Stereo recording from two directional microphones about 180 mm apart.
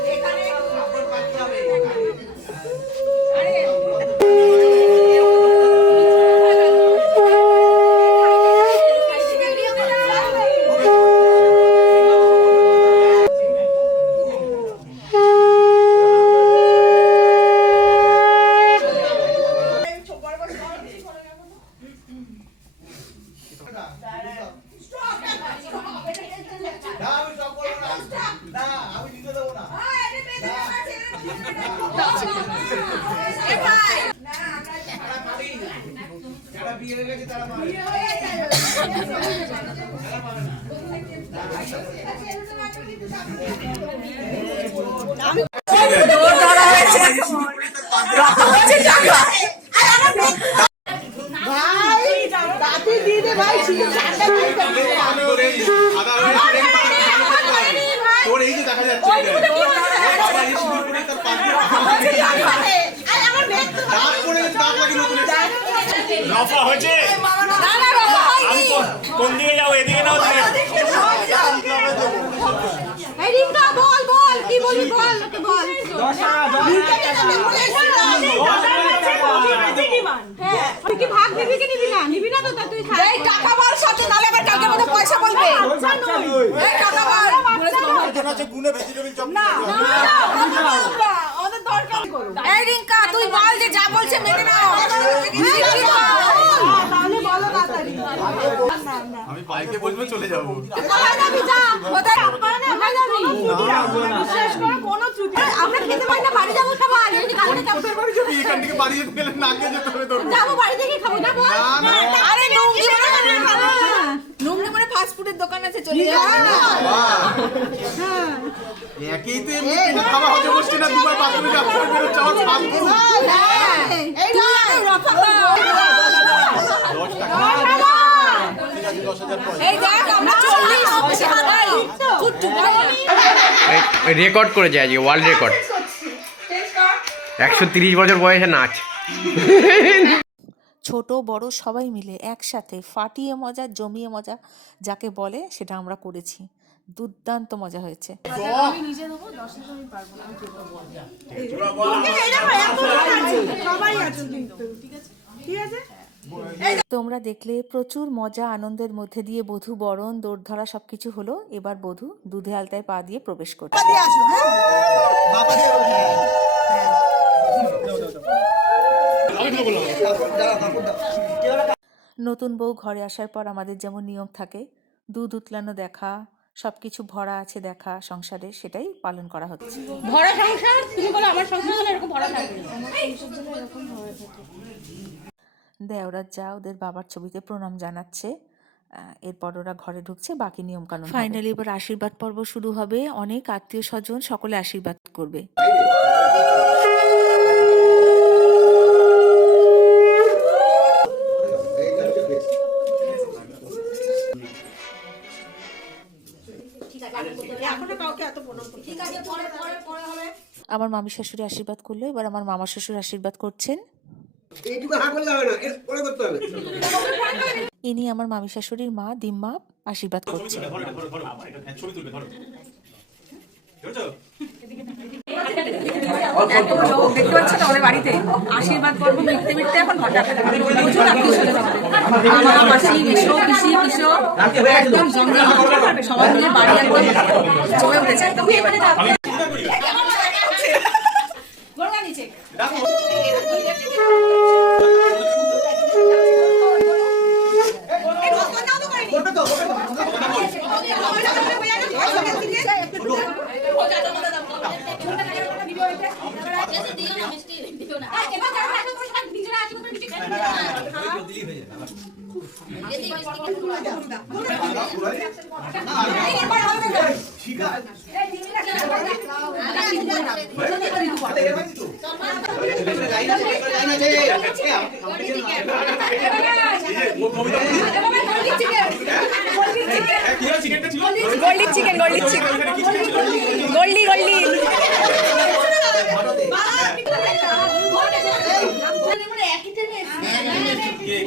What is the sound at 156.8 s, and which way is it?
Speech, 40° right (ahead or behind).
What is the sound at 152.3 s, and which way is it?
Speech, 15° left (ahead or behind).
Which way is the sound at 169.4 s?
45° left (ahead or behind).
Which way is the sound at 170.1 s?
65° left (ahead or behind).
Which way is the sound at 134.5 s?
Centre (ahead or behind).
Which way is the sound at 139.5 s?
Centre (ahead or behind).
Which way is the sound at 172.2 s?
35° right (ahead or behind).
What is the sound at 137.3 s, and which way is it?
Speech, 10° right (ahead or behind).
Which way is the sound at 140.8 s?
45° right (ahead or behind).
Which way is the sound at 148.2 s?
Centre (ahead or behind).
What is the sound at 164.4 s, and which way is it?
Speech, 45° left (ahead or behind).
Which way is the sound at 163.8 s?
15° left (ahead or behind).